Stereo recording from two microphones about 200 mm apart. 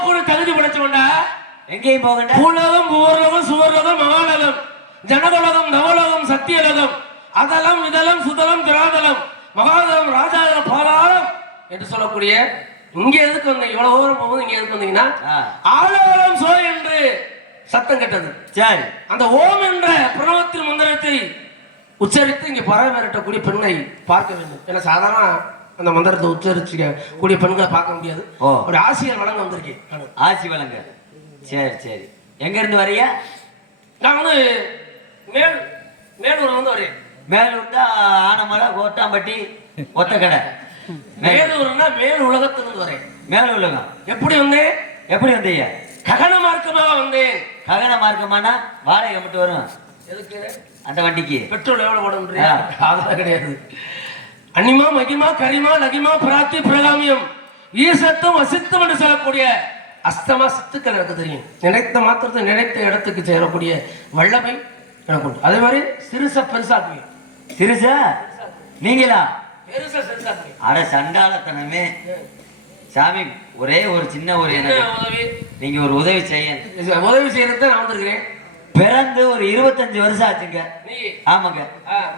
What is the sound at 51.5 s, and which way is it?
A man's voice, 35° right (ahead or behind).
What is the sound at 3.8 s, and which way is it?
A man's voice, 35° right (ahead or behind).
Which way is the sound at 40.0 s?
35° right (ahead or behind).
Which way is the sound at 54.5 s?
35° right (ahead or behind).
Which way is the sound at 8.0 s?
35° right (ahead or behind).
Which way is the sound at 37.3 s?
35° right (ahead or behind).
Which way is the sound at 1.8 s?
35° right (ahead or behind).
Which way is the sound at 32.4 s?
35° right (ahead or behind).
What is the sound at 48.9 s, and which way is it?
A man's voice, 35° right (ahead or behind).